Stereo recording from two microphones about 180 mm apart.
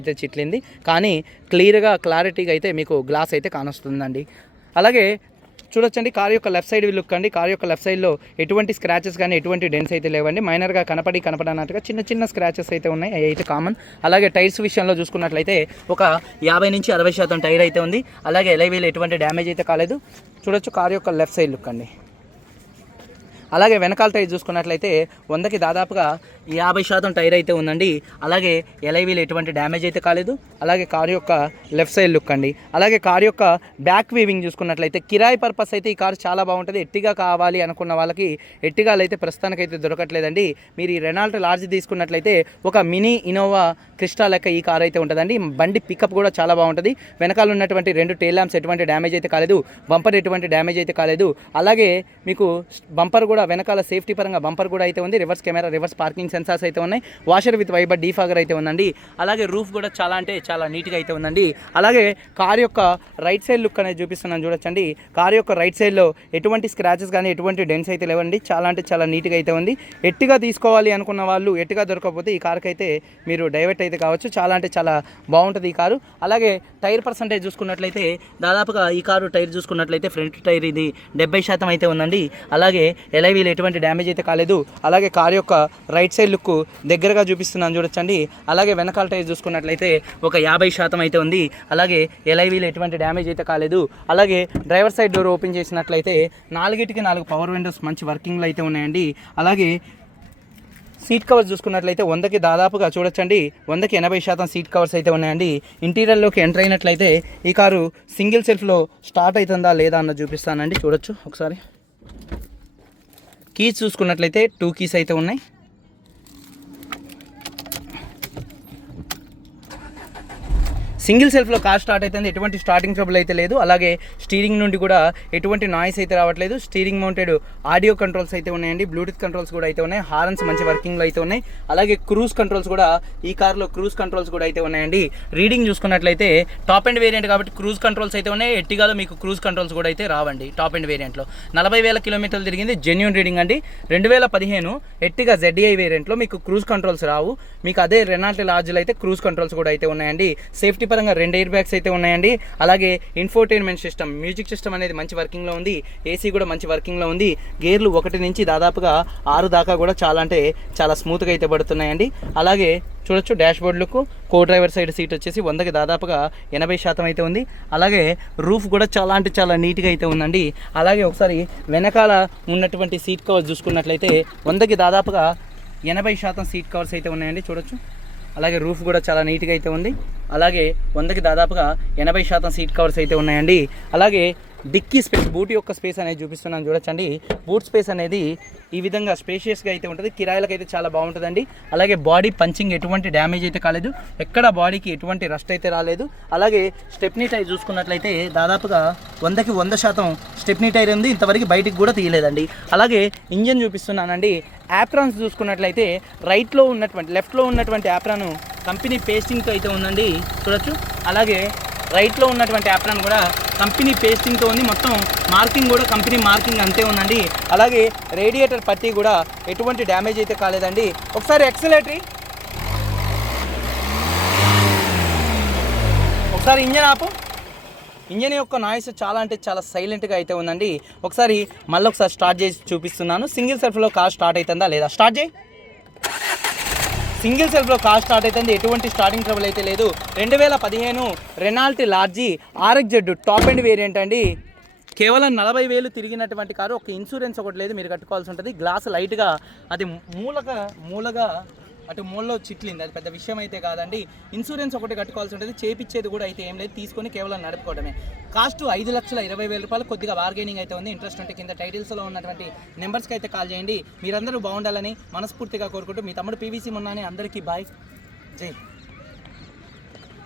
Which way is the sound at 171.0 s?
15° left (ahead or behind).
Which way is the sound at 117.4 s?
30° right (ahead or behind).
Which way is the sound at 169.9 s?
Centre (ahead or behind).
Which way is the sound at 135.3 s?
5° right (ahead or behind).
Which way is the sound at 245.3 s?
40° right (ahead or behind).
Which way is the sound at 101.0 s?
10° right (ahead or behind).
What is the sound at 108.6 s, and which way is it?
Speech, 20° left (ahead or behind).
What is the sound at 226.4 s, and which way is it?
Speech, 10° right (ahead or behind).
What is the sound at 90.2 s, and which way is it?
Speech, 5° right (ahead or behind).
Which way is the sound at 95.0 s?
15° right (ahead or behind).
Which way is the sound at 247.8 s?
20° right (ahead or behind).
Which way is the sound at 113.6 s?
5° left (ahead or behind).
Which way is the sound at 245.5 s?
25° right (ahead or behind).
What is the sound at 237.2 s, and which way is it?
Speech, 5° right (ahead or behind).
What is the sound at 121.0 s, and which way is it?
Speech, 5° left (ahead or behind).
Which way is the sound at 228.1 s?
5° right (ahead or behind).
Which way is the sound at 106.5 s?
25° right (ahead or behind).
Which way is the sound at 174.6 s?
10° right (ahead or behind).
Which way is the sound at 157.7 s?
5° right (ahead or behind).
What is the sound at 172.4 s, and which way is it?
Speech, 35° right (ahead or behind).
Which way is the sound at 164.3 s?
25° right (ahead or behind).